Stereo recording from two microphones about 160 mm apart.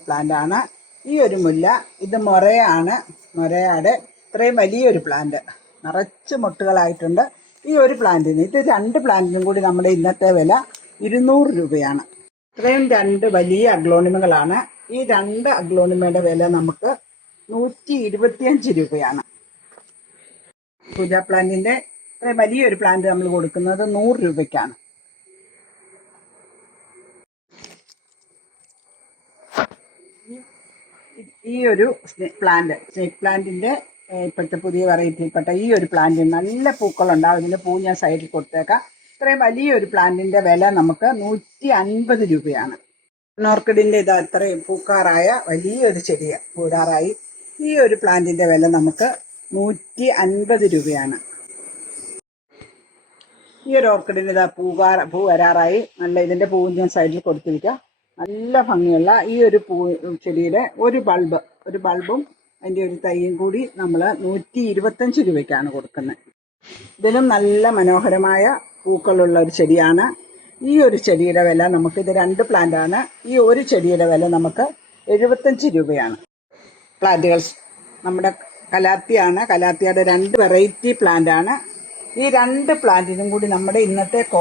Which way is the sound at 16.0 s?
50° left (ahead or behind).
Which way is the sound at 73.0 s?
35° left (ahead or behind).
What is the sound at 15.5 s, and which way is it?
Speech, 70° left (ahead or behind).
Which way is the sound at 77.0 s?
35° left (ahead or behind).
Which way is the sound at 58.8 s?
35° left (ahead or behind).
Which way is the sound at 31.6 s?
45° left (ahead or behind).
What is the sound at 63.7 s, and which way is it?
A woman's voice, 50° left (ahead or behind).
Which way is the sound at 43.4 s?
70° left (ahead or behind).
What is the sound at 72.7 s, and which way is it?
A woman's voice, 55° left (ahead or behind).